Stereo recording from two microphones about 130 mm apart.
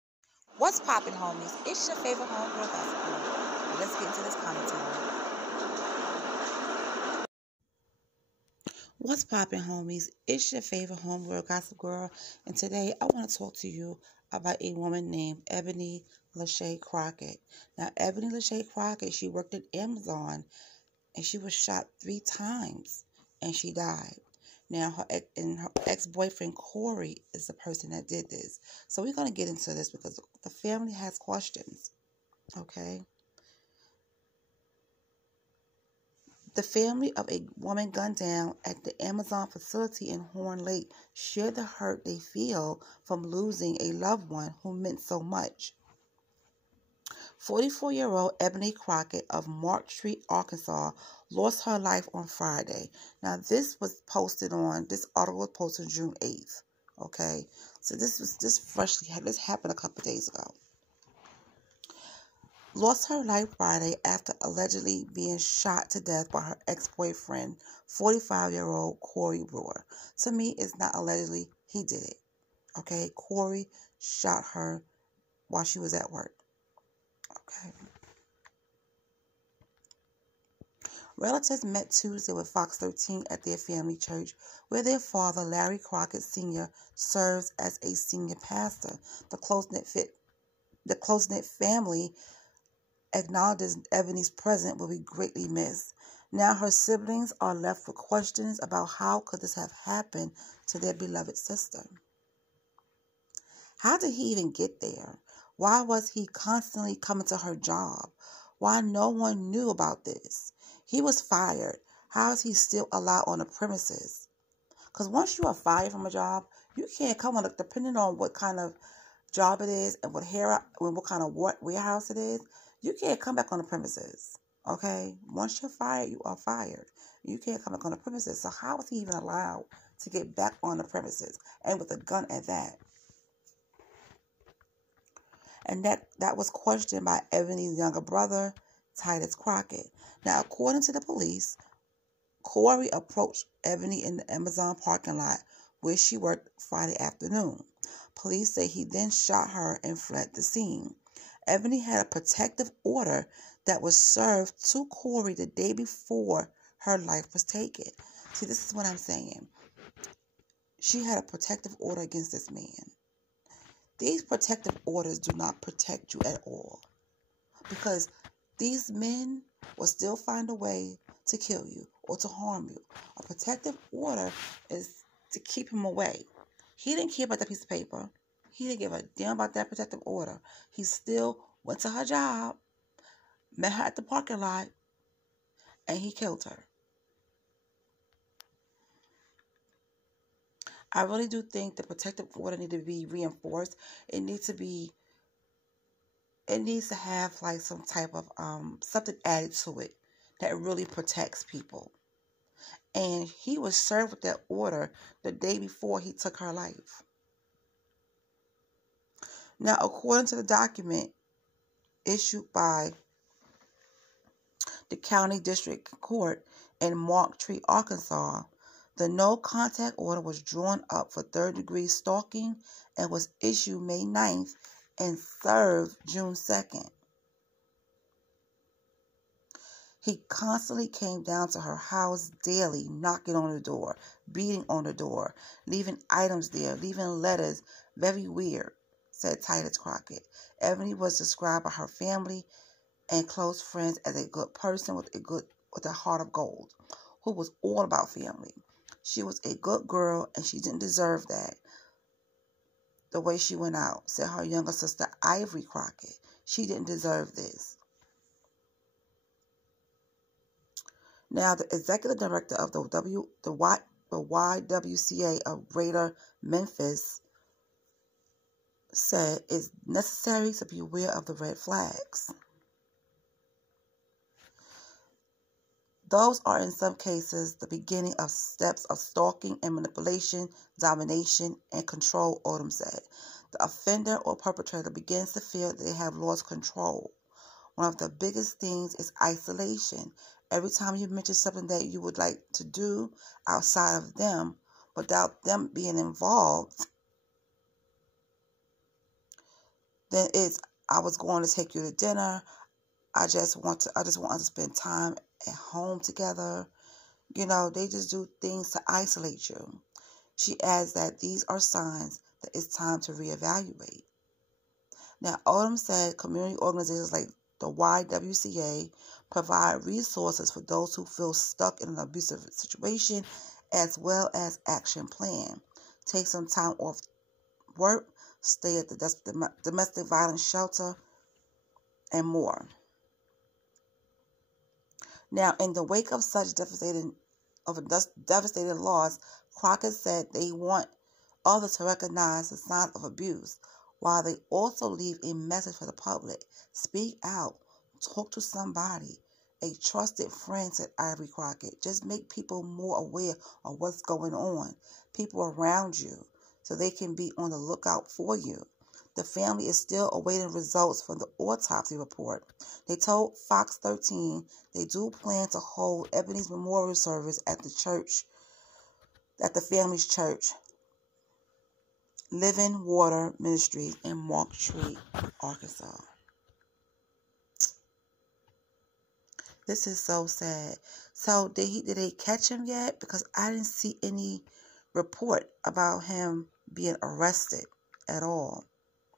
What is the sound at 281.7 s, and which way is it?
Speech, 30° right (ahead or behind).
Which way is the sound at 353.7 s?
15° right (ahead or behind).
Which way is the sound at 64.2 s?
40° right (ahead or behind).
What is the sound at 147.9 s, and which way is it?
Speech, 90° right.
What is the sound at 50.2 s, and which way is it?
Speech, 30° right (ahead or behind).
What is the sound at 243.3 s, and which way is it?
Speech, 20° right (ahead or behind).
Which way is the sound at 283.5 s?
20° right (ahead or behind).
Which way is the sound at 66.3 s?
35° right (ahead or behind).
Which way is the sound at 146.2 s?
90° right.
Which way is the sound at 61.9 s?
90° right.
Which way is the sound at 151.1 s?
90° right.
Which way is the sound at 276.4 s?
35° right (ahead or behind).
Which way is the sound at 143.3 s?
90° right.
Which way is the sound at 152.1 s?
40° right (ahead or behind).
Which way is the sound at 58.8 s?
40° right (ahead or behind).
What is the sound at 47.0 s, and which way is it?
Speech, 25° right (ahead or behind).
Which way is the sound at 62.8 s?
90° right.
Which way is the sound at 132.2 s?
75° right (ahead or behind).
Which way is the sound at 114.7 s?
30° right (ahead or behind).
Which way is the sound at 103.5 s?
35° right (ahead or behind).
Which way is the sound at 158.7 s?
45° right (ahead or behind).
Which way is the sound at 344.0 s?
30° right (ahead or behind).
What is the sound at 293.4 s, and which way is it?
Speech, 35° right (ahead or behind).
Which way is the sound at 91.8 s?
35° right (ahead or behind).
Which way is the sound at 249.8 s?
40° right (ahead or behind).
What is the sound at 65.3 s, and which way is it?
Speech, 80° right.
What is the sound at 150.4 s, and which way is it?
Speech, 45° right (ahead or behind).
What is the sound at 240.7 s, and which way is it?
Speech, 20° right (ahead or behind).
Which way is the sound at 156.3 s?
90° right.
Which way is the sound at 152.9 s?
90° right.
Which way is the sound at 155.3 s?
40° right (ahead or behind).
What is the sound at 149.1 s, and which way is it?
Speech, 90° right.